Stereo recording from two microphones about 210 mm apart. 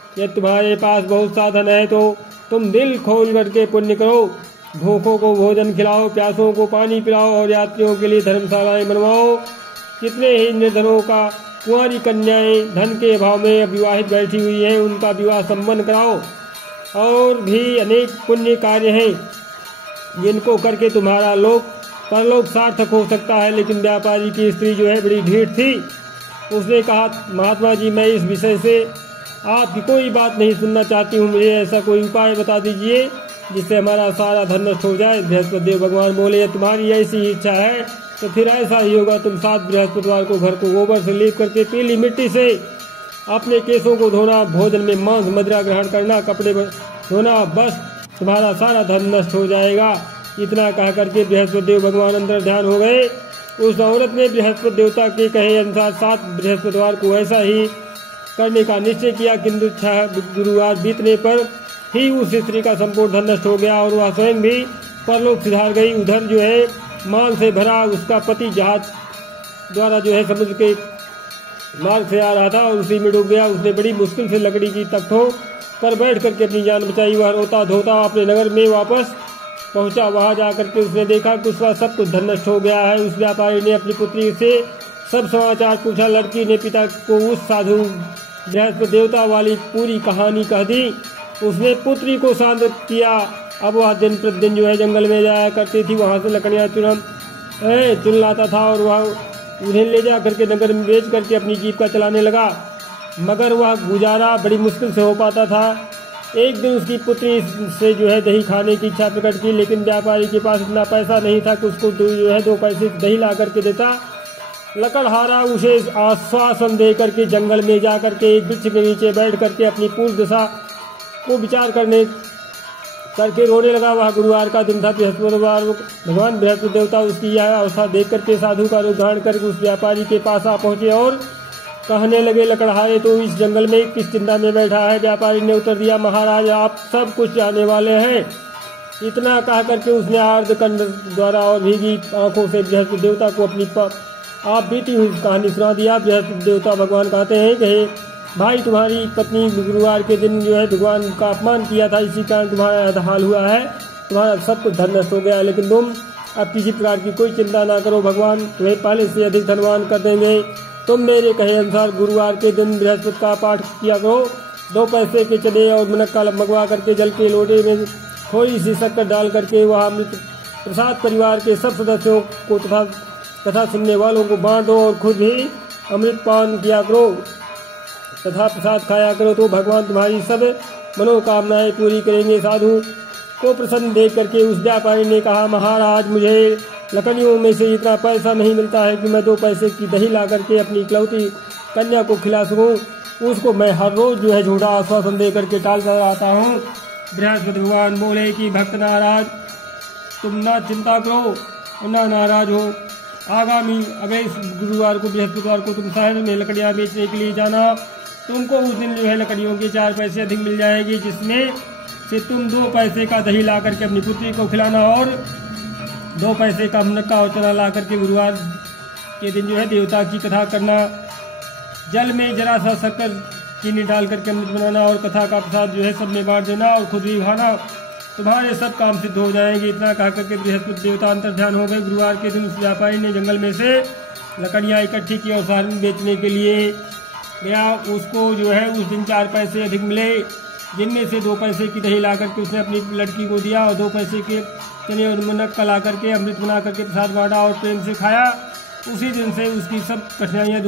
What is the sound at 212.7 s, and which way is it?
Speech, 40° left (ahead or behind).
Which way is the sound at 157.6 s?
25° left (ahead or behind).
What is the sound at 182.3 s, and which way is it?
Speech, 25° left (ahead or behind).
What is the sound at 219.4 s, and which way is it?
Speech, 40° left (ahead or behind).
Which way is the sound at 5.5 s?
35° left (ahead or behind).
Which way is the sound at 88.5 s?
30° left (ahead or behind).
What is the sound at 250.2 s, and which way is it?
Music, 35° left (ahead or behind).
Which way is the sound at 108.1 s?
30° left (ahead or behind).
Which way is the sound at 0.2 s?
35° left (ahead or behind).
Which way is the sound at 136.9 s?
25° left (ahead or behind).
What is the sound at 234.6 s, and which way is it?
Music, 40° left (ahead or behind).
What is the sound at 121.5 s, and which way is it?
Speech, 25° left (ahead or behind).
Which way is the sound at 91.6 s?
30° left (ahead or behind).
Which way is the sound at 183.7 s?
25° left (ahead or behind).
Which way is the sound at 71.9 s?
35° left (ahead or behind).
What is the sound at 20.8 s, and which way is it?
Music, 35° left (ahead or behind).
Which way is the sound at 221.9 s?
40° left (ahead or behind).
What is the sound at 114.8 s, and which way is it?
Speech, 30° left (ahead or behind).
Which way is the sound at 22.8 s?
35° left (ahead or behind).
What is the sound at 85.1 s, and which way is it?
Music, 30° left (ahead or behind).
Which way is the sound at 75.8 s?
30° left (ahead or behind).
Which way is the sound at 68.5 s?
35° left (ahead or behind).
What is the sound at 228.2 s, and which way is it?
A man's voice, 40° left (ahead or behind).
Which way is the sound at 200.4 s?
40° left (ahead or behind).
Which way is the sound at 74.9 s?
30° left (ahead or behind).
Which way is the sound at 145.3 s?
25° left (ahead or behind).